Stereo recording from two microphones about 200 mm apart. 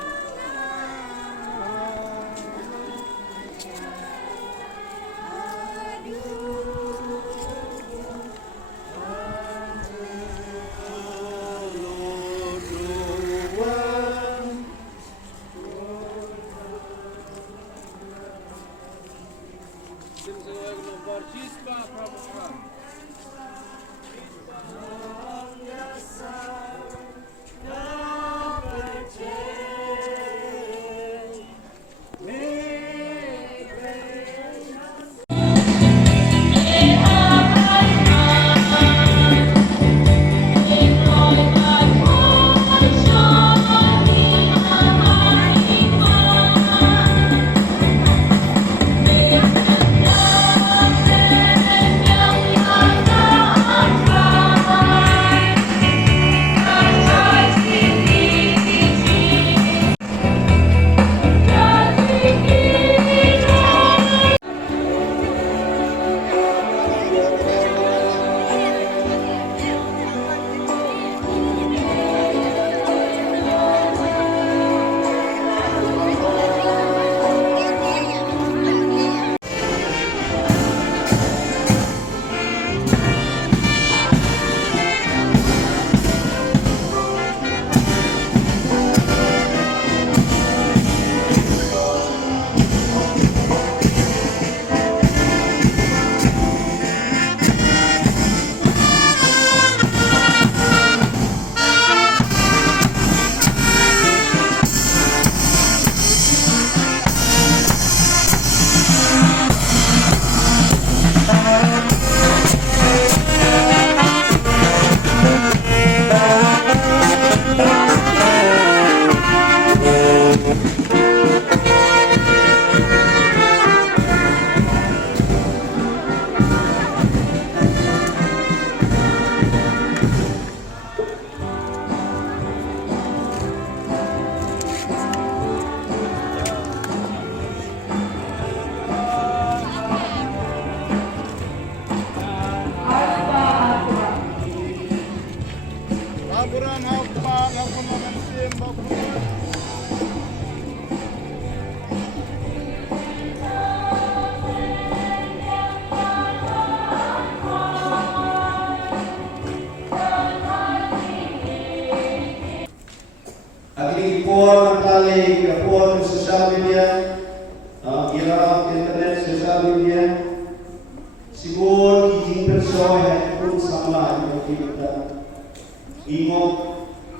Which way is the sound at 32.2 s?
50° left (ahead or behind).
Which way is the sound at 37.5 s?
10° left (ahead or behind).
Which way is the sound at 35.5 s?
5° right (ahead or behind).